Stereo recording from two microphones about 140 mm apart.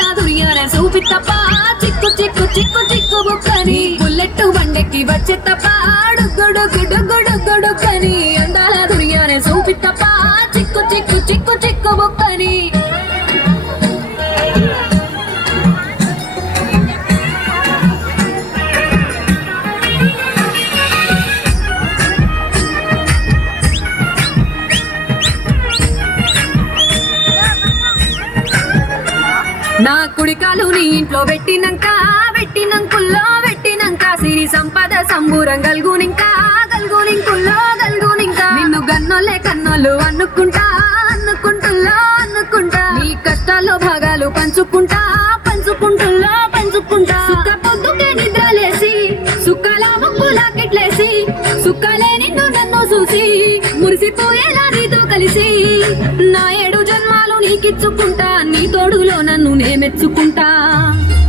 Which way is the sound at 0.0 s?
20° right (ahead or behind).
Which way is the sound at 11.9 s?
30° right (ahead or behind).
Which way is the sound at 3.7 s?
20° right (ahead or behind).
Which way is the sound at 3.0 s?
Centre (ahead or behind).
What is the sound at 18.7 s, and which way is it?
Music, 10° right (ahead or behind).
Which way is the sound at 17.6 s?
25° right (ahead or behind).